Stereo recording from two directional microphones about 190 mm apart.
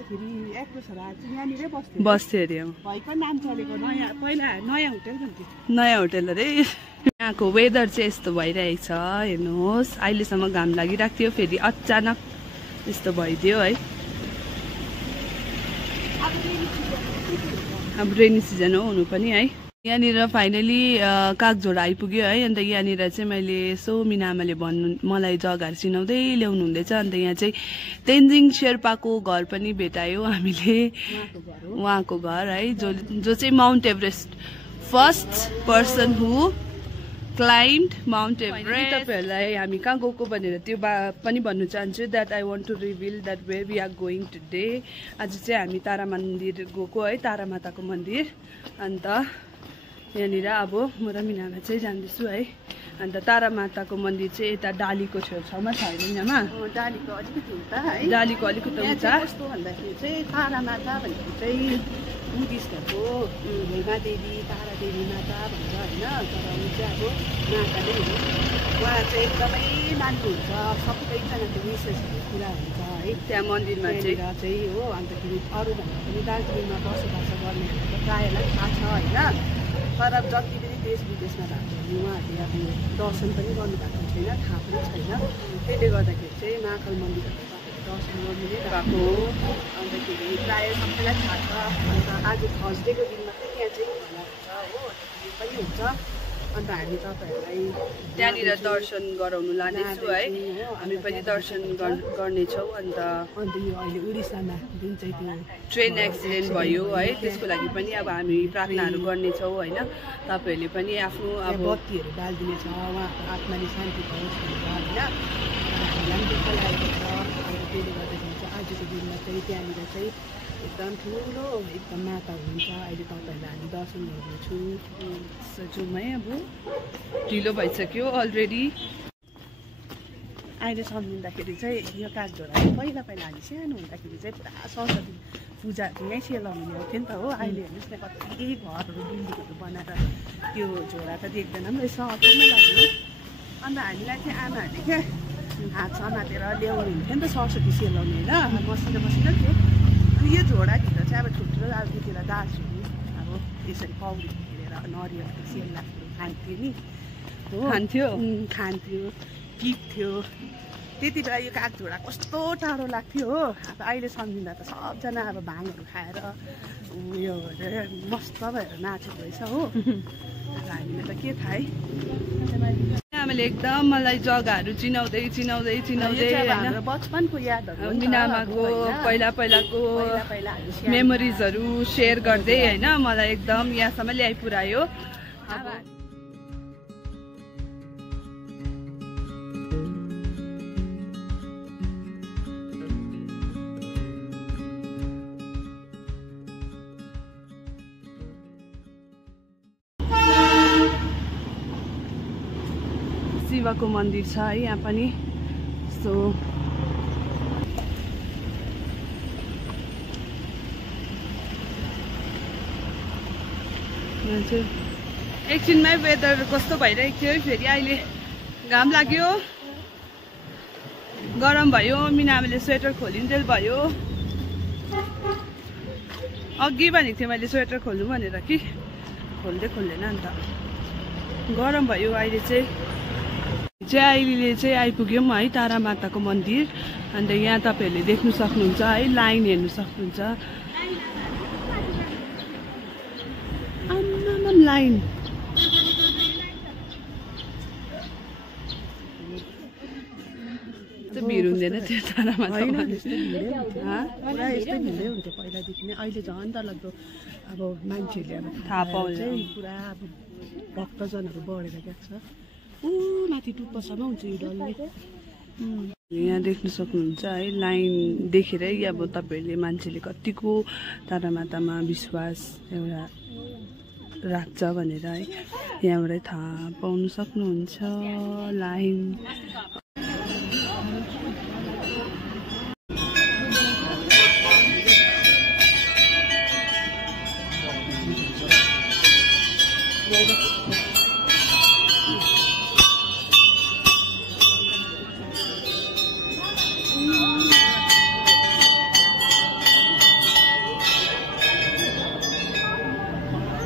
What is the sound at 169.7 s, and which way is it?
A woman's voice, 5° left (ahead or behind).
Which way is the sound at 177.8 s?
5° left (ahead or behind).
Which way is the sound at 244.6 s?
5° left (ahead or behind).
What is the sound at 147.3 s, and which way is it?
Speech, 25° right (ahead or behind).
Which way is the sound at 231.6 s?
Centre (ahead or behind).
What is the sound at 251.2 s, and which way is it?
Speech, centre (ahead or behind).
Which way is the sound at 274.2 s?
10° right (ahead or behind).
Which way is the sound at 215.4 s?
10° right (ahead or behind).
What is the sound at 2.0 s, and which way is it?
Speech, 10° right (ahead or behind).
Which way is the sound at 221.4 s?
10° right (ahead or behind).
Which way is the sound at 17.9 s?
5° right (ahead or behind).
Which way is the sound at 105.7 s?
5° left (ahead or behind).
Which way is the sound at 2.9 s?
30° right (ahead or behind).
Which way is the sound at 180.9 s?
5° left (ahead or behind).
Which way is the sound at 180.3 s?
15° right (ahead or behind).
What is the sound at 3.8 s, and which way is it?
Speech, 65° right (ahead or behind).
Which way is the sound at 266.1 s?
5° right (ahead or behind).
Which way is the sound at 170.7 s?
10° right (ahead or behind).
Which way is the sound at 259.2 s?
20° right (ahead or behind).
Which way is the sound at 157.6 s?
5° left (ahead or behind).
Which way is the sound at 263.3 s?
30° right (ahead or behind).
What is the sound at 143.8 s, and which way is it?
A woman's voice, 5° right (ahead or behind).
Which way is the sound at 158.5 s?
15° right (ahead or behind).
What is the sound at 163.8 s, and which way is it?
Speech, 10° right (ahead or behind).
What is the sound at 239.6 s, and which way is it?
Speech, 15° left (ahead or behind).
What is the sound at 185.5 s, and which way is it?
Speech, 10° right (ahead or behind).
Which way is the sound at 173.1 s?
5° left (ahead or behind).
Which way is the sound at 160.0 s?
10° right (ahead or behind).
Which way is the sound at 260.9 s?
20° right (ahead or behind).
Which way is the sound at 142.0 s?
5° right (ahead or behind).